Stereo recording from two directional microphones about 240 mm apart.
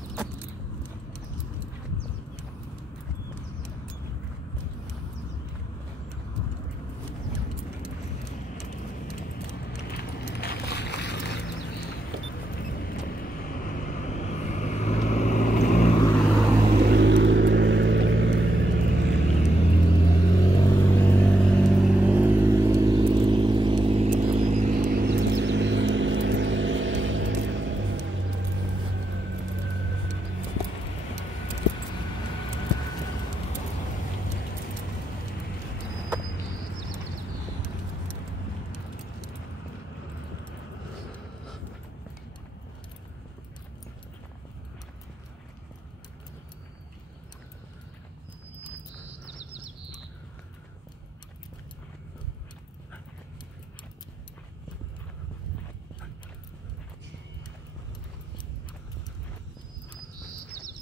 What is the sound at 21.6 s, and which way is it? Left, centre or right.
Vehicle, centre.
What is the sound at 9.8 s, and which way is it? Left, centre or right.
Boat, left.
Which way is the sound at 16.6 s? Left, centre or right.
Right.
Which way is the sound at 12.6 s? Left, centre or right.
Left.